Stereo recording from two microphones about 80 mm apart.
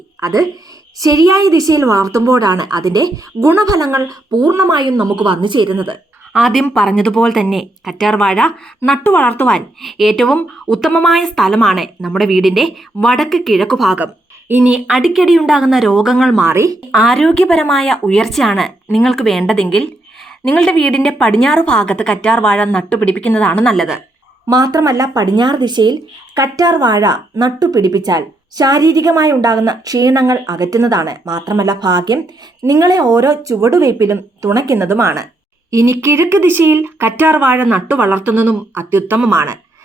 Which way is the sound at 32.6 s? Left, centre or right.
Right.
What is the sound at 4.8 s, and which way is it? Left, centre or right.
A woman's voice, right.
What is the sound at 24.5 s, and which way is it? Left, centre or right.
Speech, right.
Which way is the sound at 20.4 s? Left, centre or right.
Centre.